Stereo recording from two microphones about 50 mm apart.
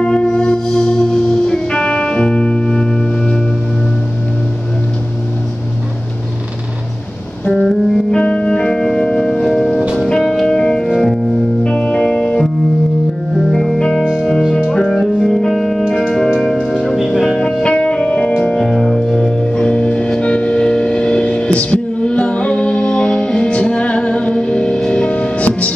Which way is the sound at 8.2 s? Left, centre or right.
Left.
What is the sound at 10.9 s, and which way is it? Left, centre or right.
Music, centre.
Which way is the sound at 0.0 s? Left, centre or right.
Centre.